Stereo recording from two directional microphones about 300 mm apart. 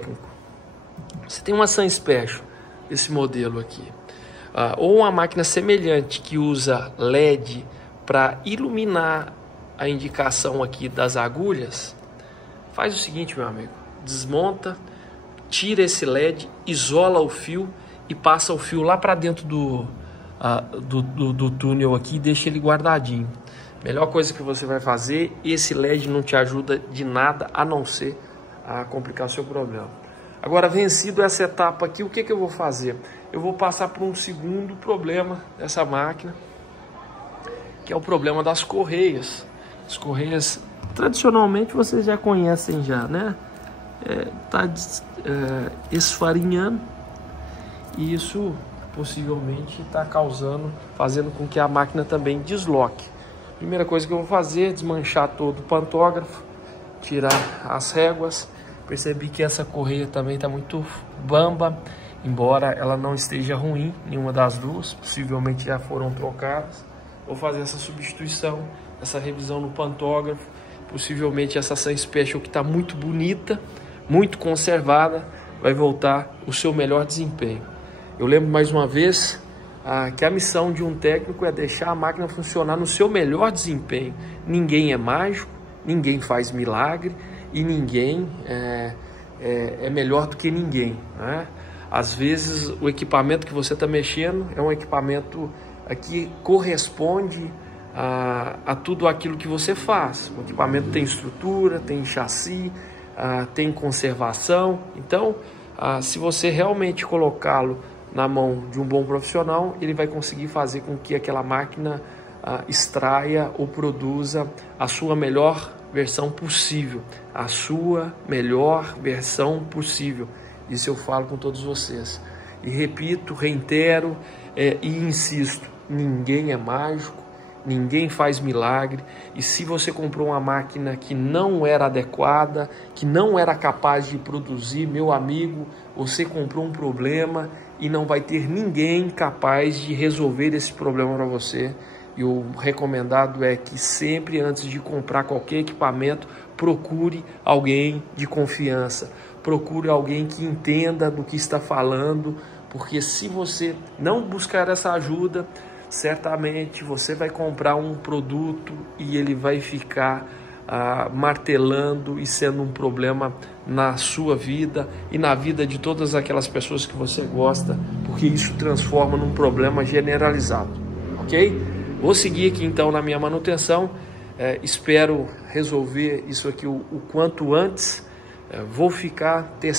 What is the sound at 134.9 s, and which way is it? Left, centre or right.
A man's voice, centre.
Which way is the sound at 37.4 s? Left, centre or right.
Centre.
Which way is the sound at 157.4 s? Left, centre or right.
Centre.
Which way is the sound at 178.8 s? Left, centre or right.
Centre.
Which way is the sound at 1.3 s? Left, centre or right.
Centre.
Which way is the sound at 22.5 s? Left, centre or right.
Centre.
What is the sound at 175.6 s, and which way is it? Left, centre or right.
A man's voice, centre.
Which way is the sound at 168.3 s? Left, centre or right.
Centre.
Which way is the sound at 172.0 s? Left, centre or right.
Centre.